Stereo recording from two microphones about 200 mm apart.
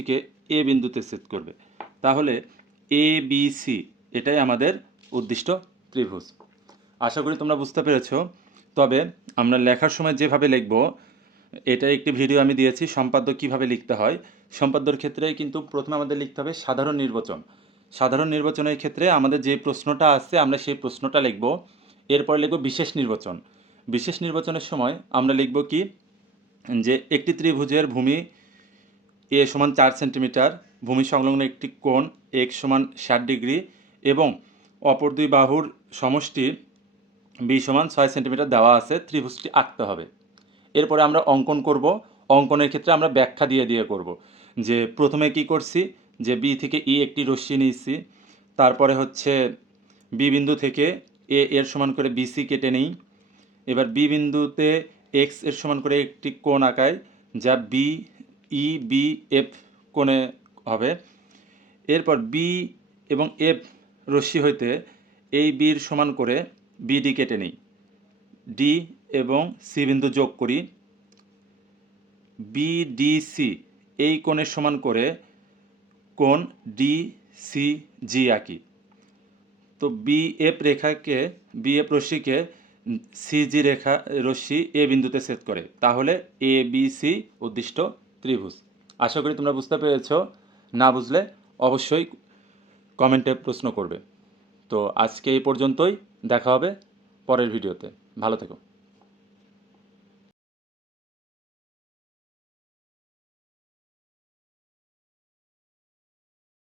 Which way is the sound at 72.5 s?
45° right (ahead or behind).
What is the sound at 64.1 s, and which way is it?
Speech, 50° right (ahead or behind).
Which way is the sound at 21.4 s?
30° right (ahead or behind).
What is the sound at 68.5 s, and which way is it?
Speech, 40° right (ahead or behind).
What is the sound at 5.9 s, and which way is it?
Speech, 20° right (ahead or behind).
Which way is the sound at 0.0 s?
35° right (ahead or behind).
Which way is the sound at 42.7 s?
30° right (ahead or behind).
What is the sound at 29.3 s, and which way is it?
Speech, 35° right (ahead or behind).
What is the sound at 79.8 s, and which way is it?
Speech, 40° right (ahead or behind).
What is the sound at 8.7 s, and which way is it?
Speech, 35° right (ahead or behind).